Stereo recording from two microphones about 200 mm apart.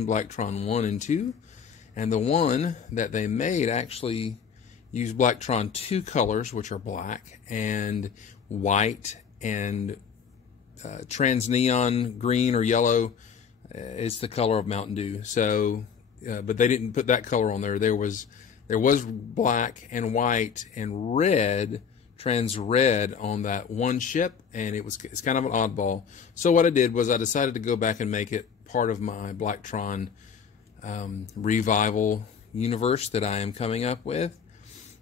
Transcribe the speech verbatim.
Blacktron one and two, and the one that they made actually used Blacktron two colors, which are black and white and uh, trans neon green or yellow. It's the color of Mountain Dew. So, uh, but they didn't put that color on there. There was there was black and white and red, trans red on that one ship, and it was it's kind of an oddball. So what I did was I decided to go back and make it part of my Blacktron um, revival universe that I am coming up with.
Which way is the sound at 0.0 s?
35° left (ahead or behind).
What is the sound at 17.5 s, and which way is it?
A man's voice, 40° left (ahead or behind).